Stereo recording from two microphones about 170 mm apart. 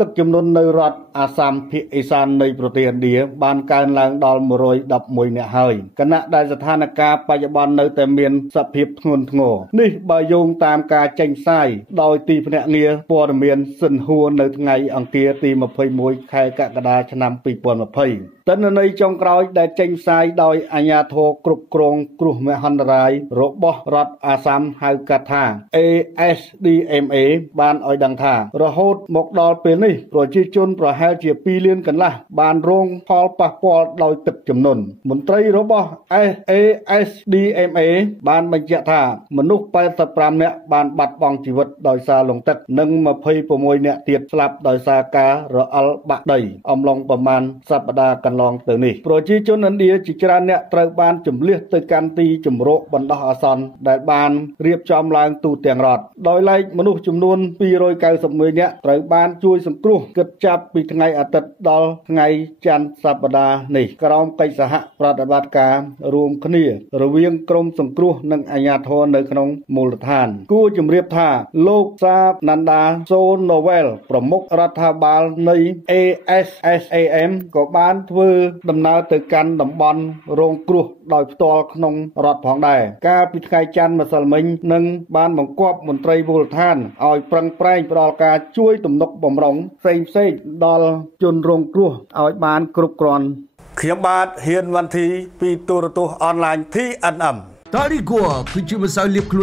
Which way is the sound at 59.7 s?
35° right (ahead or behind).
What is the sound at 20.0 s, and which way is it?
Speech, 35° right (ahead or behind).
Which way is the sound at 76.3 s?
65° right (ahead or behind).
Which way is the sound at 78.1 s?
35° right (ahead or behind).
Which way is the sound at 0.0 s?
30° right (ahead or behind).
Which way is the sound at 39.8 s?
35° right (ahead or behind).